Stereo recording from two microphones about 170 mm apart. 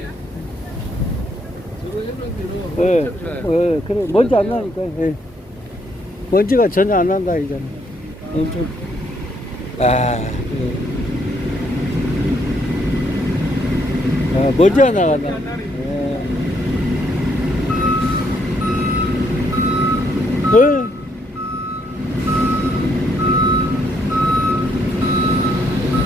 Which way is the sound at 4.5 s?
50° left (ahead or behind).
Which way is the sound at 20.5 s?
50° left (ahead or behind).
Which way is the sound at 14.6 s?
45° left (ahead or behind).